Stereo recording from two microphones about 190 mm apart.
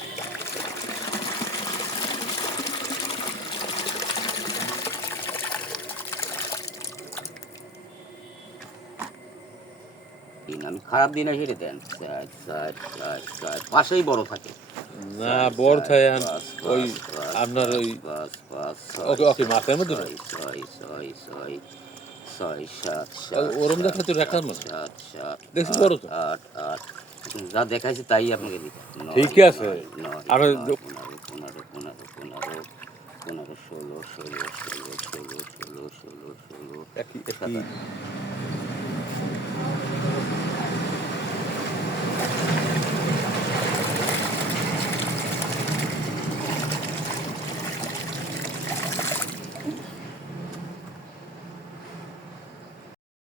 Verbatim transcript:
আমি খারাপ দিন হেরে দেন পাশেই বড় থাকে না বড় থাকে ওই আপনার ওই ওকে ওকে মাথার মধ্যে ছয় ছয় ছয় ছয় সাত সাত ওরম দেখা তো রাখার মতো সাত সাত দেখছি বড় তো আট আট যা দেখাইছি তাই আপনাকে দিতে ঠিক আছে আর পনেরো পনেরো পনেরো পনেরো পনেরো ষোলো ষোলো ষোলো ষোলো ষোলো ষোলো ষোলো একই একই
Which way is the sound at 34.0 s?
10° left (ahead or behind).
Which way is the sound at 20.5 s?
30° left (ahead or behind).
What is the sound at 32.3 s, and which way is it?
Speech, 5° left (ahead or behind).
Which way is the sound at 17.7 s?
35° left (ahead or behind).